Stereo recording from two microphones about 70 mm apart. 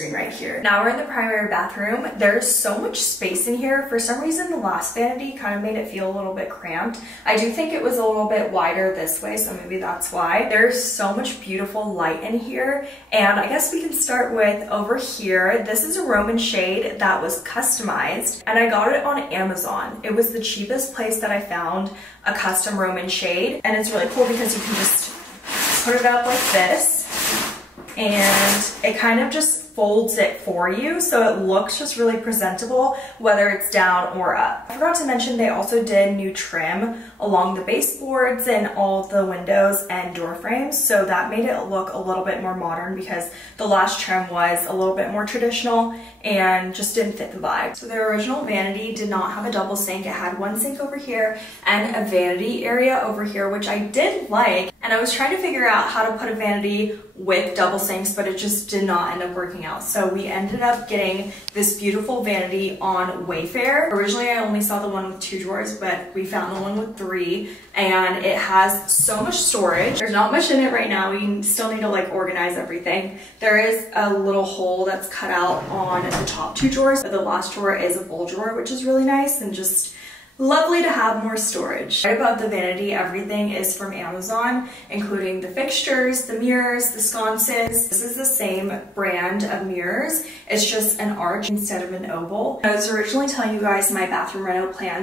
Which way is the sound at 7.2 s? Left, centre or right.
Centre.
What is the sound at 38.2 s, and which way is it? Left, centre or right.
A woman's voice, centre.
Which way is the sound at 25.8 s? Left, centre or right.
Centre.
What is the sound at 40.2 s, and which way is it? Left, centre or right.
A woman's voice, centre.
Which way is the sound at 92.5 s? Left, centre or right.
Centre.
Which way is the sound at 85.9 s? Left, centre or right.
Centre.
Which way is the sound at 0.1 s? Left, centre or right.
Centre.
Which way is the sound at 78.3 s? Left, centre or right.
Centre.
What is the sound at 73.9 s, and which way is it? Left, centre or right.
Speech, centre.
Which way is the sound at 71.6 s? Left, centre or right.
Centre.